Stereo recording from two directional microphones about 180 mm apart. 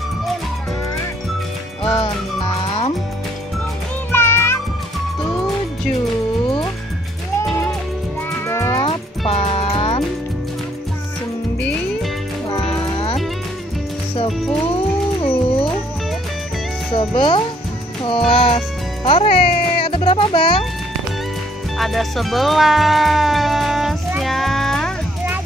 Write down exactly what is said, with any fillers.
enam, tujuh, delapan, sembilan, sepuluh, sebelas. Hore, ada berapa bang? Ada sebelas ya.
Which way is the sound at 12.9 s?
30° left (ahead or behind).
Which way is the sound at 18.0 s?
30° left (ahead or behind).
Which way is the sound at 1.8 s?
30° left (ahead or behind).